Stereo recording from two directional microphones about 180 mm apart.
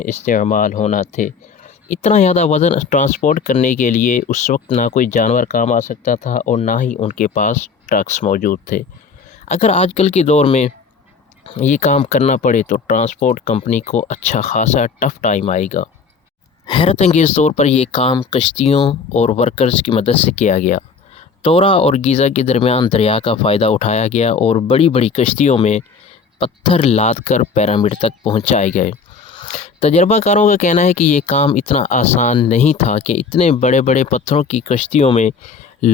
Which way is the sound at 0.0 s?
45° left (ahead or behind).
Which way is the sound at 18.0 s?
30° left (ahead or behind).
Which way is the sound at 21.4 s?
30° left (ahead or behind).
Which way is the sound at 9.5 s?
35° left (ahead or behind).